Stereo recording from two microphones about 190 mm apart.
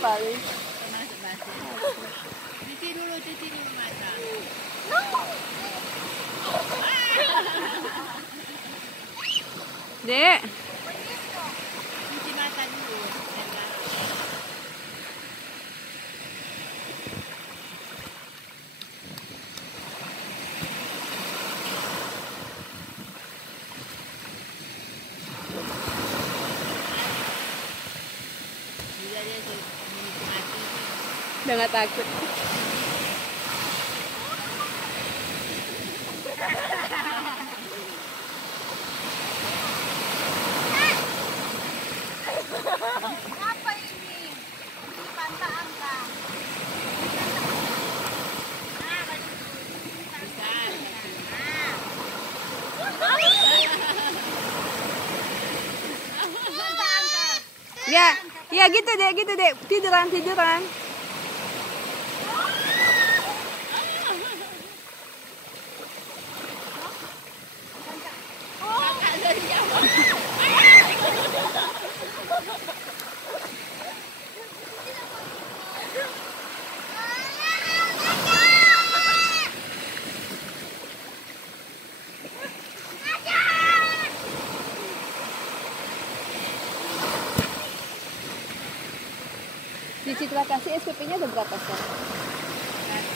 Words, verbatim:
Paling. Masuk masuk. Cuci dulu, cuci dulu mata. Dek. Cuci mata dulu. Udah gak takut. Apa ini? Ini pantai angka. Ya, ya gitu deh, gitu deh. Tiduran, tiduran. Di Citra Kasih S P P-nya ada berapa sekarang?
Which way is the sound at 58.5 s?
15° left (ahead or behind).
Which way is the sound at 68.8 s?
45° right (ahead or behind).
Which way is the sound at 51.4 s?
Centre (ahead or behind).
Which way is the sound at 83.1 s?
Centre (ahead or behind).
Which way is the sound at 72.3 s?
20° left (ahead or behind).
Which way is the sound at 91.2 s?
15° right (ahead or behind).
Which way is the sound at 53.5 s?
40° right (ahead or behind).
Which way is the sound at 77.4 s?
Centre (ahead or behind).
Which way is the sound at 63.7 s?
40° right (ahead or behind).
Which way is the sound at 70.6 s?
40° right (ahead or behind).